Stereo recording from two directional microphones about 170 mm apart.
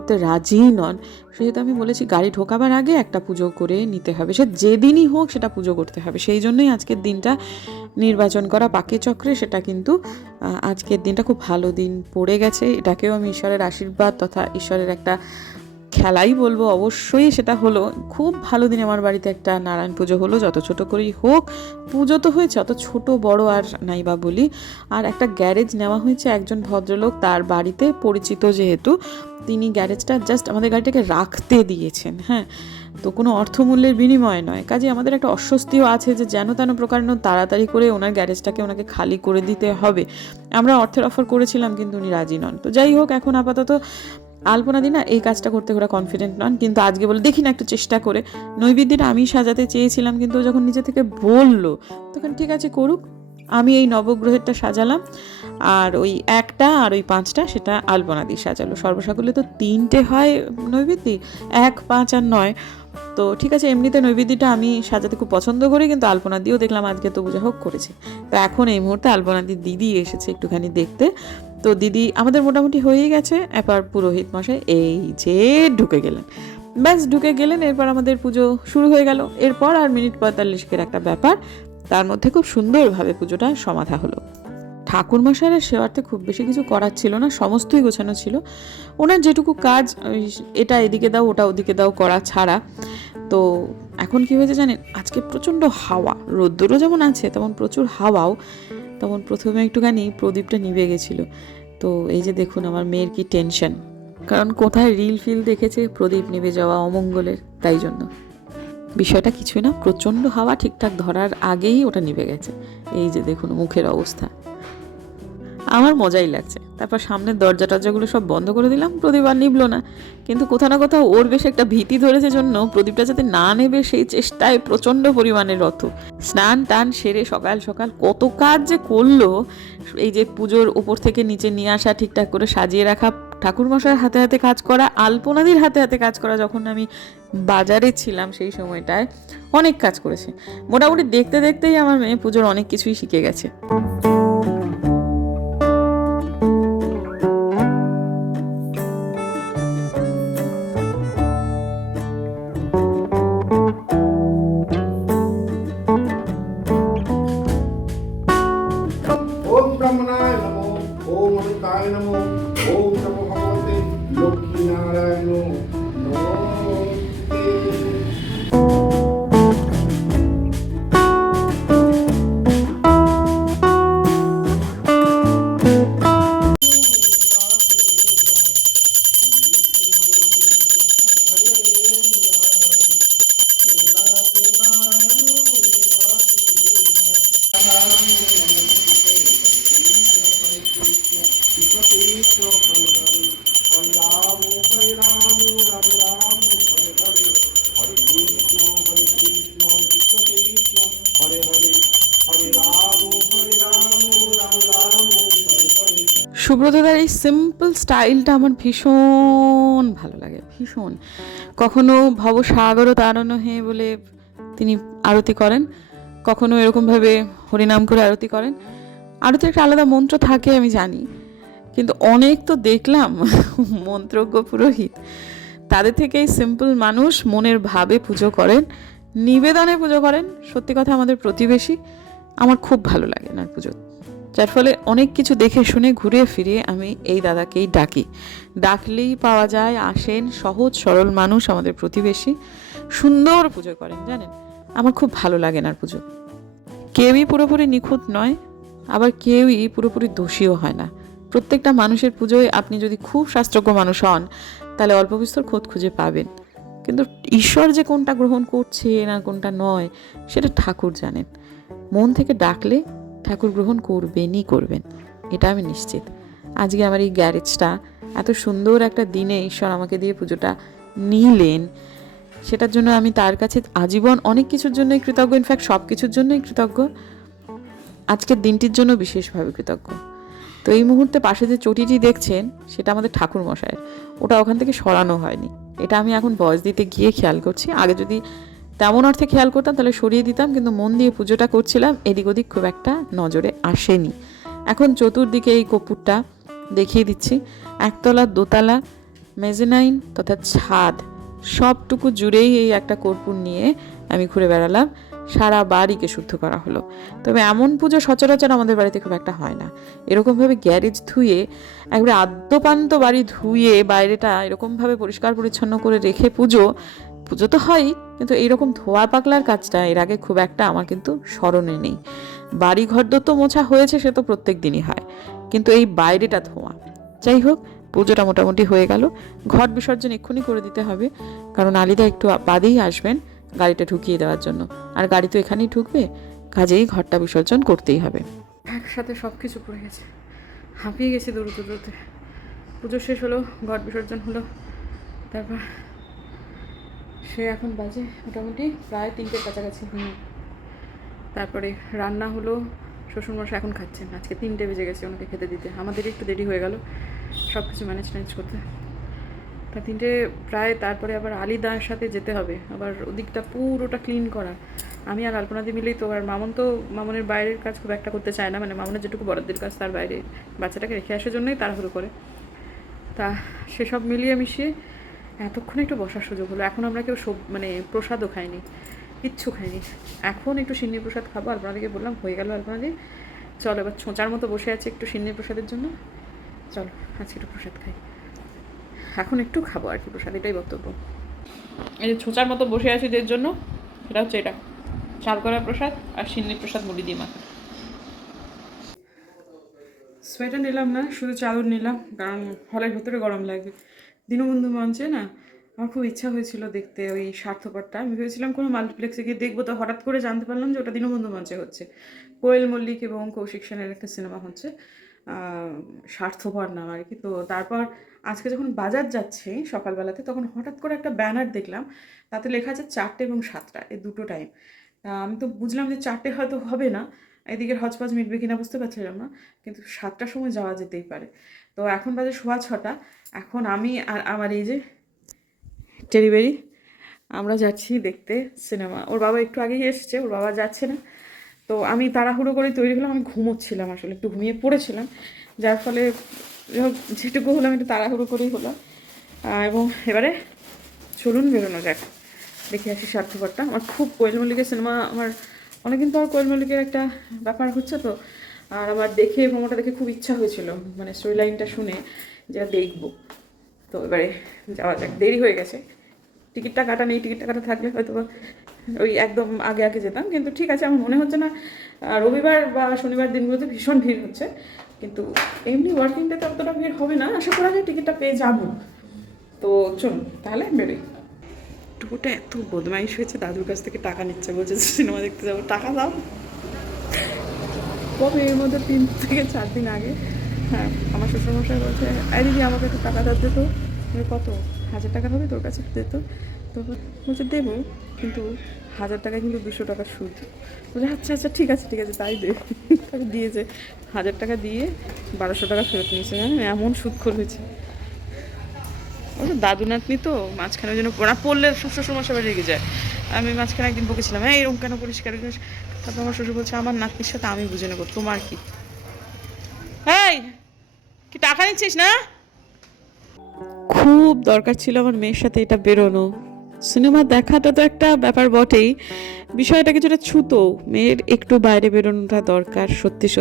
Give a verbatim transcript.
করতে রাজিই নন, সেহেতু আমি বলেছি গাড়ি ঢোকাবার আগে একটা পুজো করে নিতে হবে, সে যেদিনই হোক সেটা পুজো করতে হবে। সেই জন্যই আজকের দিনটা নির্বাচন করা পাকেচক্রে, সেটা কিন্তু আজকের দিনটা খুব ভালো দিন পড়ে গেছে। এটাকেও আমি ঈশ্বরের আশীর্বাদ তথা ঈশ্বরের একটা খেলাই বলবো। অবশ্যই সেটা হলো খুব ভালো দিন, আমার বাড়িতে একটা নারায়ণ পুজো হলো, যত ছোট করেই হোক পুজো তো হয়েছে, অত ছোট বড় আর নাই বা বলি। আর একটা গ্যারেজ নেওয়া হয়েছে একজন ভদ্রলোক, তার বাড়িতে পরিচিত যেহেতু, তিনি গ্যারেজটা জাস্ট আমাদের গাড়িটাকে রাখতে দিয়েছেন, হ্যাঁ, তো কোনো অর্থমূল্যের বিনিময় নয়। কাজে আমাদের একটা অস্বস্তিও আছে যে যেন তেন প্রকার তাড়াতাড়ি করে ওনার গ্যারেজটাকে ওনাকে খালি করে দিতে হবে। আমরা অর্থের অফার করেছিলাম কিন্তু উনি রাজি নন। তো যাই হোক, এখন আপাতত আলপনা দিন না এই কাজটা করতে ওরা কনফিডেন্ট নন, কিন্তু আজকে বলে দেখি না একটু চেষ্টা করে। নৈবেদ্যটা আমি সাজাতে চেয়েছিলাম, কিন্তু যখন নিজে থেকে বললো তখন ঠিক আছে করুক। আমি এই নবগ্রহেরটা সাজালাম, আর ওই একটা আর ওই পাঁচটা সেটা আলপনা দিয়ে সাজালো। সর্বসাকুল্যে তো তিনটে হয় নৈবেদ্য, এক পাঁচ আর নয়। তো ঠিক আছে, এমনিতে নৈবেদ্যটা আমি সাজাতে খুব পছন্দ করি, কিন্তু আলপনা দিয়েও দেখলাম আজকে তবু যা হোক করেছে। তো এখন এই মুহূর্তে আলপনা দিয়ে দিদি এসেছে একটুখানি দেখতে। তো দিদি আমাদের মোটামুটি হয়ে গেছে, এবার পুরোহিত মশাই এই যে ঢুকে গেলেন, ব্যাস ঢুকে গেলেন, এরপর আমাদের পুজো শুরু হয়ে গেল। এরপর আর মিনিট পঁয়তাল্লিশের একটা ব্যাপার, তার মধ্যে খুব সুন্দরভাবে পুজোটা সমাধা হলো। ঠাকুরমশাইয়ের সেবার্থে খুব বেশি কিছু করার ছিল না, সমস্তই গোছানো ছিল। ওনার যেটুকু কাজ এটা এদিকে দাও ওটা ওদিকে দাও করা ছাড়া। তো এখন কি হয়েছে জানেন, আজকে প্রচণ্ড হাওয়া, রোদ্দুরও যেমন আছে তেমন প্রচুর হাওয়াও। তখন প্রথমে একটুখানি প্রদীপটা নিভে গেছিলো। তো এই যে দেখুন আমার মেয়ের কি টেনশন, কারণ কোথায় রিল ফিল দেখেছে প্রদীপ নিভে যাওয়া অমঙ্গলের, তাই জন্য বিষয়টা কিছুই না, প্রচণ্ড হাওয়া, ঠিকঠাক ধরার আগেই ওটা নিভে গেছে। এই যে দেখুন মুখের অবস্থা, আমার মজাই লাগছে। তারপর সামনের দরজা টরজাগুলো সব বন্ধ করে দিলাম, প্রদীপ আর নিভলো না। কিন্তু কোথাও না কোথাও ওর বেশ একটা ভীতি ধরেছে জন্য প্রদীপটা যাতে না নেবে সেই চেষ্টায় প্রচণ্ড পরিমাণে রত। স্নান টান সেরে সকাল সকাল কত কাজ যে করলো, এই যে পুজোর উপর থেকে নিচে নিয়ে আসা, ঠিকঠাক করে সাজিয়ে রাখা, ঠাকুরমশাইয়ের হাতে হাতে কাজ করা, আলপনাদির হাতে হাতে কাজ করা। যখন আমি বাজারে ছিলাম সেই সময়টায় অনেক কাজ করেছে। মোটামুটি দেখতে দেখতেই আমার মেয়ে পুজোর অনেক কিছুই শিখে গেছে। সুব্রতদার এই সিম্পল স্টাইলটা আমার ভীষণ ভালো লাগে, ভীষণ। কখনো ভবসাগর তাড়ানো হে বলে তিনি আরতি করেন, কখনো এরকমভাবে হরিনাম করে আরতি করেন। আরতির একটা আলাদা মন্ত্র থাকে আমি জানি, কিন্তু অনেক তো দেখলাম মন্ত্রজ্ঞ পুরোহিত, তাদের থেকে এই সিম্পল মানুষ মনের ভাবে পুজো করেন, নিবেদনে পুজো করেন। সত্যি কথা আমাদের প্রতিবেশী, আমার খুব ভালো লাগে না পুজো, যার ফলে অনেক কিছু দেখে শুনে ঘুরে ফিরে আমি এই দাদাকেই ডাকি। ডাকলেই পাওয়া যায়, আসেন, সহজ সরল মানুষ, আমাদের প্রতিবেশী, সুন্দর পুজো করেন জানেন। আমার খুব ভালো লাগে না পুজো। কেউই পুরোপুরি নিখুঁত নয়, আবার কেউই পুরোপুরি দোষীও হয় না। প্রত্যেকটা মানুষের পুজোয় আপনি যদি খুব শাস্ত্রজ্ঞ মানুষ হন তাহলে অল্প বিস্তর খোঁজ খুঁজে পাবেন, কিন্তু ঈশ্বর যে কোনটা গ্রহণ করছে না কোনটা নয় সেটা ঠাকুর জানেন। মন থেকে ডাকলে ঠাকুর গ্রহণ করবেনই করবেন, এটা আমি নিশ্চিত। আজকে আমার এই গ্যারেজটা এত সুন্দর একটা দিনে ঈশ্বর আমাকে দিয়ে পুজোটা নিলেন, সেটার জন্য আমি তার কাছে আজীবন অনেক কিছুর জন্যই কৃতজ্ঞ, ইনফ্যাক্ট সব কিছুর জন্যই কৃতজ্ঞ, আজকের দিনটির জন্য বিশেষভাবে কৃতজ্ঞ। তো এই মুহূর্তে পাশে যে চটিটি দেখছেন সেটা আমাদের ঠাকুর মশাইয়ের, ওটা ওখান থেকে সরানো হয়নি। এটা আমি এখন ভয়েস দিতে গিয়ে খেয়াল করছি, আগে যদি তেমন অর্থে খেয়াল করতাম তাহলে সরিয়ে দিতাম, কিন্তু মন দিয়ে পুজোটা করছিলাম, এদিক ওদিক খুব একটা নজরে আসেনি। এখন চতুর্দিকে এই কপুরটা দেখিয়ে দিচ্ছি। একতলা, দোতলা, মেজেনাইন তথা ছাদ সবটুকু জুড়েই এই একটা কর্পূর নিয়ে আমি ঘুরে বেড়ালাম, সারা বাড়িকে শুদ্ধ করা হলো। তবে এমন পুজো সচরাচর আমাদের বাড়িতে খুব একটা হয় না। এরকমভাবে গ্যারেজ ধুয়ে একবারে আদ্যপান্ত বাড়ি ধুয়ে বাইরেটা এরকমভাবে পরিষ্কার পরিচ্ছন্ন করে রেখে পুজো পুজো তো হয়, কিন্তু এইরকম ধোয়া পাকলার কাজটা এর আগে খুব একটা আমার কিন্তু স্মরণে নেই। বাড়ি ঘরদোর তো মোছা হয়েছে, সে তো প্রত্যেক দিনই হয়, কিন্তু এই বাইরেটা ধোয়া। যাই হোক, পুজোটা মোটামুটি হয়ে গেল। ঘট বিসর্জন এক্ষুনি করে দিতে হবে, কারণ আলিদা একটু বাদেই আসবেন গাড়িটা ঢুকিয়ে দেওয়ার জন্য, আর গাড়ি তো এখানেই ঢুকবে, কাজেই ঘরটা বিসর্জন করতেই হবে। একসাথে সব কিছু পড়ে গেছে, হাঁপিয়ে গেছি দৌড়তে দৌড়তে। পুজো শেষ হলো, ঘট বিসর্জন হলো, তারপর সে এখন বাজে মোটামুটি প্রায় তিনটের কাছাকাছি। হুম তারপরে রান্না হলো, শ্বশুরমশাই এখন খাচ্ছেন, আজকে তিনটে বেজে গেছে ওনাকে খেতে দিতে, আমাদের একটু দেরি হয়ে গেল সব কিছু ম্যানেজ ম্যানেজ করতে। তা তিনটে প্রায়, তারপরে আবার আলিদার সাথে যেতে হবে, আবার ওদিকটা পুরোটা ক্লিন করা। আমি আর আলপনাদি মিলেই তো, আর মামন তো মামনের বাইরের কাজ খুব একটা করতে চায় না, মানে মামনের যেটুকু বরাদ্দের কাজ তার বাইরে বাচ্চাটাকে রেখে আসার জন্যই তাড়াহুড়ো করে। তা সেসব মিলিয়ে মিশিয়ে এতক্ষণ একটু বসার সুযোগ হলো। এখন আমরা কেউ সব মানে প্রসাদও খাইনি, কিচ্ছু খাইনি। এখন একটু সিন্নি প্রসাদ খাবো, আলপনাদিকে বললাম হয়ে গেল আলপনাদি চলো, এবার ছোঁচার মতো বসে আছে একটু সিন্নি প্রসাদের জন্য, চলো আজকে একটু প্রসাদ খাই। এখন একটু খাবো আর কি প্রসাদ, এটাই বক্তব্য। এই যে ছোঁচার মতো বসে আছি যে জন্য, সেটা হচ্ছে এটা চাল করা প্রসাদ আর সিন্নি প্রসাদ মুড়ি দিয়ে মাখা। সোয়েটার নিলাম না, শুধু চাদর নিলাম, কারণ হলের ভেতরে গরম লাগবে। দীনবন্ধু মঞ্চে না আমার খুব ইচ্ছা হয়েছিল দেখতে ওই স্বার্থপরটা। আমি ভেবেছিলাম কোনো মাল্টিপ্লেক্সে গিয়ে দেখবো, তো হঠাৎ করে জানতে পারলাম যে ওটা দীনবন্ধু মঞ্চে হচ্ছে। কোয়েল মল্লিক এবং কৌশিক সেনের একটা সিনেমা হচ্ছে, স্বার্থপর নাম আর কি। তো তারপর আজকে যখন বাজার যাচ্ছে সকালবেলাতে, তখন হঠাৎ করে একটা ব্যানার দেখলাম, তাতে লেখা আছে চারটে এবং সাতটা, এই দুটো টাইম। আমি তো বুঝলাম যে চারটে হয়তো হবে না, এদিকের হজপাজ মিটবে কিনা বুঝতে পারছিলাম না, কিন্তু সাতটার সময় যাওয়া যেতেই পারে। তো এখন বাজে সোয়া ছটা, এখন আমি আর আমার এই যে টেরিবেরি আমরা যাচ্ছি দেখতে সিনেমা। ওর বাবা একটু আগেই এসছে, ওর বাবা যাচ্ছে না, তো আমি তাড়াহুড়ো করে তৈরি হলাম। আমি ঘুমোচ্ছিলাম আসলে, একটু ঘুমিয়ে পড়েছিলাম, যার ফলে যেটুকু হলাম একটু তাড়াহুড়ো করেই হলো। এবং এবারে চলুন বেরোনো যাক, দেখে আসি স্বার্থপরটা। আমার খুব কোয়েল মল্লিকের সিনেমা, আমার অনেকদিন পর কোয়েল মল্লিকের একটা ব্যাপার হচ্ছে তো, আর আমার দেখে মোমোটা দেখে খুব ইচ্ছা হয়েছিল, মানে স্টোরি লাইনটা শুনে যেটা দেখবো। তো এবারে যাওয়া যাক, দেরি হয়ে গেছে, টিকিটটা কাটা নেই, টিকিটটা কাটা থাকলে হয়তো ওই একদম আগে আগে যেতাম, কিন্তু ঠিক আছে, আমার মনে হচ্ছে না রবিবার বা শনিবার দিনগুলোতে ভীষণ ভিড় হচ্ছে, কিন্তু এমনি ওয়ার্কিং ডেতে অতটা ভিড় হবে না, আশা করা যায় টিকিটটা পেয়ে যাবো। তো চলুন তাহলে বেরোই। টুকুটা এত বদমাইশ হয়েছে, দাদুর কাছ থেকে টাকা নিচ্ছে, বলছে সিনেমা দেখতে যাবো, টাকা দাও। কবে এর মধ্যে তিন থেকে চার দিন আগে হ্যাঁ আমার শ্বশুরমশাই বলছে, এই দিদি আমাকে একটু টাকা দাও দিত। কত হাজার টাকা হবে তোর কাছে দিত? তো বলছে দেবো, কিন্তু হাজার টাকা কিন্তু দুশো টাকা সুদ। বলছে আচ্ছা আচ্ছা ঠিক আছে ঠিক আছে তাই দে। তাকে দিয়েছে, হাজার টাকা দিয়ে বারোশো টাকা ফেরত নিয়েছে। হ্যাঁ এমন সুদ করেছে। ওটা দাদু নাতনি তো, মাঝখানে ওই জন্য না পড়লে শ্বশুরমশাই রেগে যায়। আমি মাঝখানে একদিন বকেছিলাম, হ্যাঁ এরকম কেন পরিষ্কার। তারপর আমার শ্বশুর বলছে আমার নাতনির সাথে আমি বুঝে নেবো, তোমার কি। হ্যাঁ কি টাকা নিচ্ছিস না? খুব দরকার ছিল আমার মেয়ের সাথে এটা বেরোনো, সিনেমা দেখাটা তো একটা ব্যাপার বটেই, বিষয়টা কিছুটা ছুতো, মেয়ের একটু বাইরে বেরোনোটা দরকার সত্যি সত্যি।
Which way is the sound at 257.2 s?
65° right (ahead or behind).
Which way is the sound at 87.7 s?
40° right (ahead or behind).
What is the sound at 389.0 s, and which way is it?
Speech, 20° left (ahead or behind).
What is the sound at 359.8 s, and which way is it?
Speech, 10° left (ahead or behind).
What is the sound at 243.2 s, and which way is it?
Speech, 70° right (ahead or behind).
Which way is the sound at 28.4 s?
45° right (ahead or behind).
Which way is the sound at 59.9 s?
45° right (ahead or behind).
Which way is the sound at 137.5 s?
55° right (ahead or behind).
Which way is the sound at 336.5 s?
50° right (ahead or behind).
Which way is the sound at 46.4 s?
25° right (ahead or behind).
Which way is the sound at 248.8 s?
40° right (ahead or behind).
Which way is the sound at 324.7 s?
55° right (ahead or behind).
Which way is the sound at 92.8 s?
30° right (ahead or behind).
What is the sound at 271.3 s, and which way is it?
Speech, 55° right (ahead or behind).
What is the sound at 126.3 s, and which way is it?
Speech, 50° right (ahead or behind).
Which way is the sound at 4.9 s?
35° right (ahead or behind).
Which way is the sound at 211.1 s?
50° right (ahead or behind).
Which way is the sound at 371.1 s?
10° left (ahead or behind).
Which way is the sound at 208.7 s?
45° right (ahead or behind).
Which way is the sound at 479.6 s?
25° left (ahead or behind).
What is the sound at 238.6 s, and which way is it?
Speech, 50° right (ahead or behind).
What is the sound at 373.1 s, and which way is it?
Speech, 10° left (ahead or behind).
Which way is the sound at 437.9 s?
15° left (ahead or behind).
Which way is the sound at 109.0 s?
55° right (ahead or behind).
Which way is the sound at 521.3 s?
10° left (ahead or behind).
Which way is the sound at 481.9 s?
15° left (ahead or behind).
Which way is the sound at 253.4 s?
45° right (ahead or behind).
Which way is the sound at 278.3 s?
45° right (ahead or behind).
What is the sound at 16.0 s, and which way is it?
Speech, 40° right (ahead or behind).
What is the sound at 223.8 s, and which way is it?
Speech, 50° right (ahead or behind).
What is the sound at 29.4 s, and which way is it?
Speech, 30° right (ahead or behind).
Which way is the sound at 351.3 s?
15° left (ahead or behind).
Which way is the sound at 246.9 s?
60° right (ahead or behind).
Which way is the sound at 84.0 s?
45° right (ahead or behind).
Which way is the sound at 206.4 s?
50° right (ahead or behind).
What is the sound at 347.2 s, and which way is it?
A man's voice, 15° left (ahead or behind).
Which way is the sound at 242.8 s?
45° right (ahead or behind).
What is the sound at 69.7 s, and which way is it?
Speech, 35° right (ahead or behind).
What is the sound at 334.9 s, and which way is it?
Speech, 35° right (ahead or behind).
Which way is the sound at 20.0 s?
40° right (ahead or behind).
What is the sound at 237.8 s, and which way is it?
Speech, 75° right (ahead or behind).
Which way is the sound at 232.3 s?
50° right (ahead or behind).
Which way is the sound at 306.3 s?
50° right (ahead or behind).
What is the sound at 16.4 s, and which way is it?
Speech, 30° right (ahead or behind).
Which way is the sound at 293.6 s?
50° right (ahead or behind).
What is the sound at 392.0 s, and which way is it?
Speech, 5° left (ahead or behind).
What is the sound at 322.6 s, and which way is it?
Speech, 40° right (ahead or behind).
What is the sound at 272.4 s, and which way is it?
Speech, 35° right (ahead or behind).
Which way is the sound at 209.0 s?
15° right (ahead or behind).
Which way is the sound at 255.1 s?
35° right (ahead or behind).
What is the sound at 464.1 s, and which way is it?
A woman's voice, 20° left (ahead or behind).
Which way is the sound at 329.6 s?
45° right (ahead or behind).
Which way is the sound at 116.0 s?
45° right (ahead or behind).